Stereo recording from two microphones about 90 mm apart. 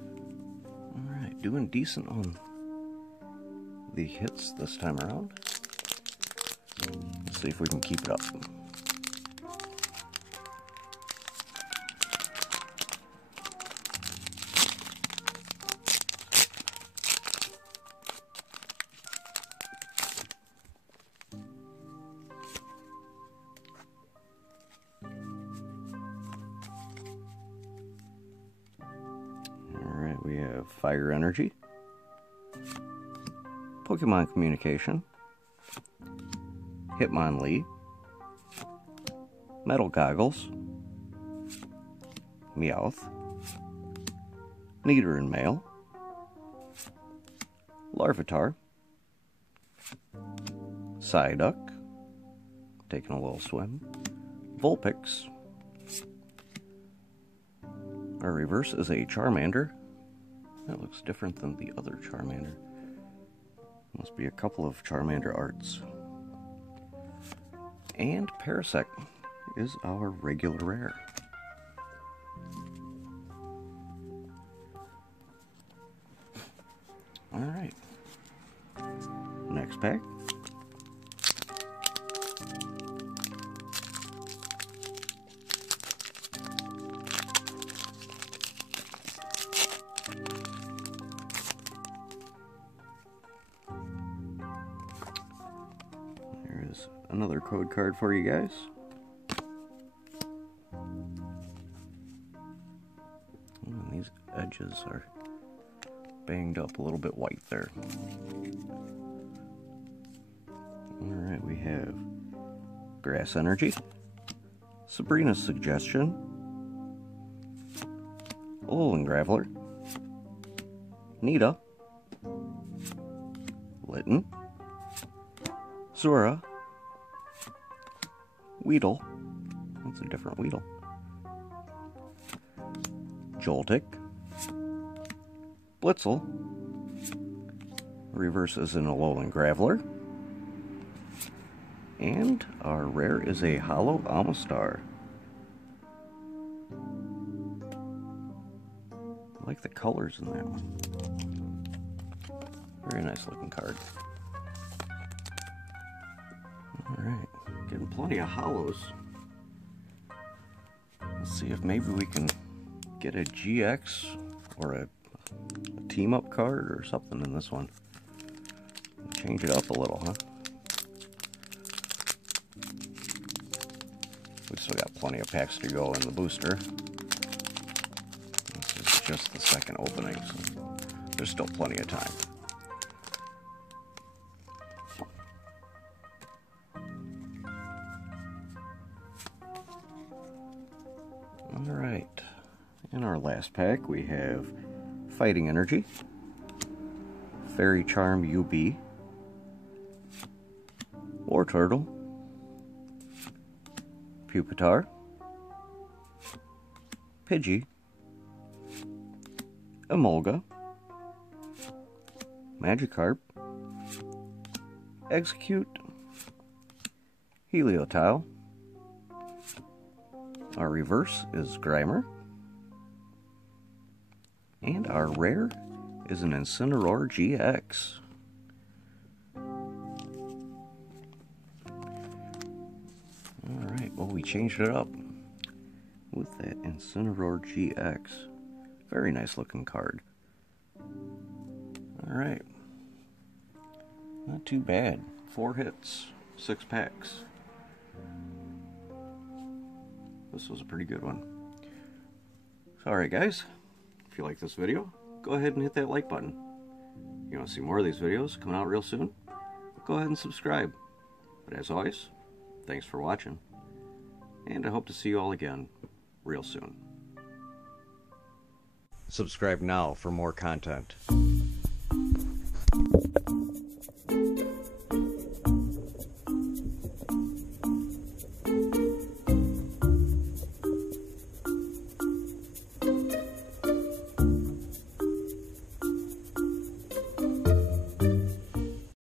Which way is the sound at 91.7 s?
10° right (ahead or behind).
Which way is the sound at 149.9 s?
25° left (ahead or behind).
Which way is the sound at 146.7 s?
Centre (ahead or behind).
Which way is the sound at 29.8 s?
15° right (ahead or behind).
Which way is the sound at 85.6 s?
Centre (ahead or behind).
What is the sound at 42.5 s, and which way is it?
Speech, 10° right (ahead or behind).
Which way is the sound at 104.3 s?
25° right (ahead or behind).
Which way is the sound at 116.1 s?
Centre (ahead or behind).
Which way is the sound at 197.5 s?
25° right (ahead or behind).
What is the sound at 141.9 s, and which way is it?
Speech, 15° right (ahead or behind).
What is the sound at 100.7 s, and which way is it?
Organ, centre (ahead or behind).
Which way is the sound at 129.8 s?
25° right (ahead or behind).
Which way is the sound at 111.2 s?
20° right (ahead or behind).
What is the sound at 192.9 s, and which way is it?
Speech, 20° right (ahead or behind).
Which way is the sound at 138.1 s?
30° right (ahead or behind).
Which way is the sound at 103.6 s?
25° right (ahead or behind).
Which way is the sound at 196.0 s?
Centre (ahead or behind).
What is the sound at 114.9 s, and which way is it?
Speech, 25° right (ahead or behind).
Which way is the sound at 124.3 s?
Centre (ahead or behind).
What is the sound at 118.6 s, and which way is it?
Speech, 20° right (ahead or behind).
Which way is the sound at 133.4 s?
30° right (ahead or behind).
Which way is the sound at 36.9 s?
20° right (ahead or behind).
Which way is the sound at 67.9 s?
15° right (ahead or behind).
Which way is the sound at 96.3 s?
15° right (ahead or behind).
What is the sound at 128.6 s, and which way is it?
Speech, 25° right (ahead or behind).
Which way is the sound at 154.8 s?
Centre (ahead or behind).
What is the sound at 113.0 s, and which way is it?
Speech, 20° right (ahead or behind).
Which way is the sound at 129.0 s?
Centre (ahead or behind).